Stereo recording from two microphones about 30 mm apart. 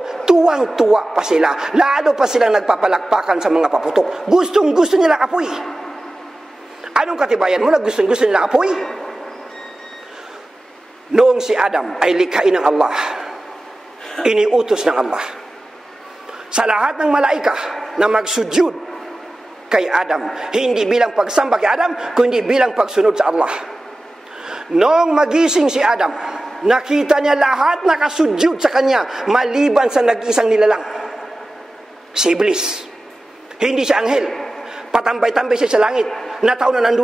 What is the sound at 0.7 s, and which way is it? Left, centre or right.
A man's voice, right.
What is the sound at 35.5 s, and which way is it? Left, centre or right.
A man's voice, right.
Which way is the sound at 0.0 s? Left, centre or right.
Centre.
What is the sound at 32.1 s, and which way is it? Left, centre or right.
A man's voice, right.